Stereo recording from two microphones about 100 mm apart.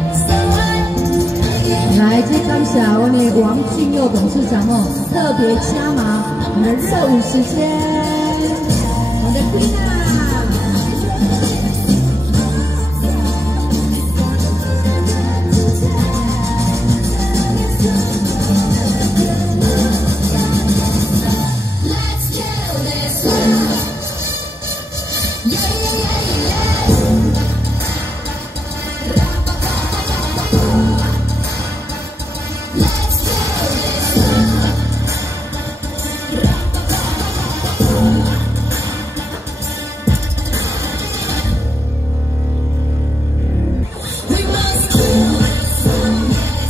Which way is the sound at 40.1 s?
30° right (ahead or behind).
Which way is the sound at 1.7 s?
30° right (ahead or behind).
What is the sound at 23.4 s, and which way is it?
Music, 25° right (ahead or behind).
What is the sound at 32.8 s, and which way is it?
Music, 30° right (ahead or behind).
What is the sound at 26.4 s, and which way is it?
Music, 25° right (ahead or behind).